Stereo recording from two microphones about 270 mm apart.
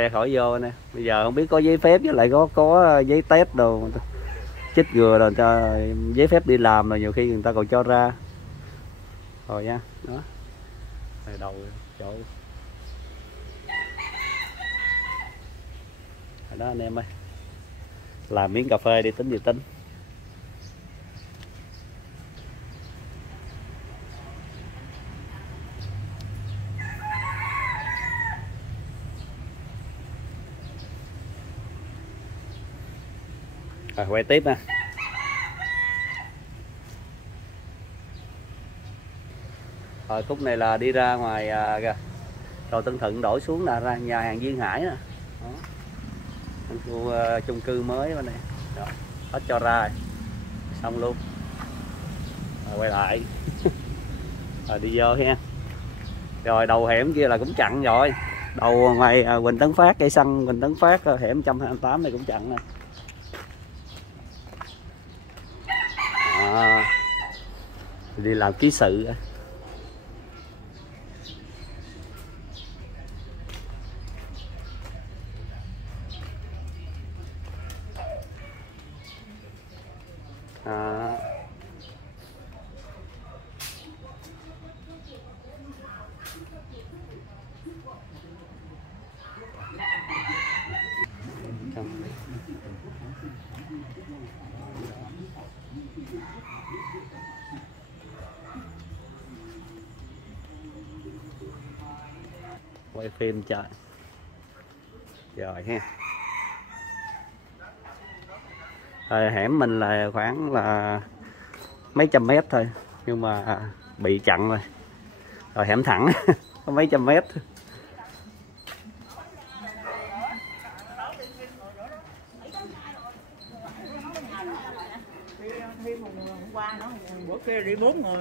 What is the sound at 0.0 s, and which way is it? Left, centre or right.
Speech, centre.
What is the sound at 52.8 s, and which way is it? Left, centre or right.
Speech, centre.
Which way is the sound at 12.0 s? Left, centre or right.
Centre.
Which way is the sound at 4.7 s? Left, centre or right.
Centre.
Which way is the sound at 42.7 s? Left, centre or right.
Centre.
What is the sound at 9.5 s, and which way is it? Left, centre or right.
Speech, centre.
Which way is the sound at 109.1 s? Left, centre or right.
Centre.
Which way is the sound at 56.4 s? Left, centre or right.
Centre.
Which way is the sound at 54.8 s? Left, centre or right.
Centre.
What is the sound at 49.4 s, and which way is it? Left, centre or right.
Speech, centre.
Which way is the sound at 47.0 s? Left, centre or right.
Centre.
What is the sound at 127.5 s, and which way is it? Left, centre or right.
Speech, right.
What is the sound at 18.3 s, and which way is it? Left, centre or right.
Speech, centre.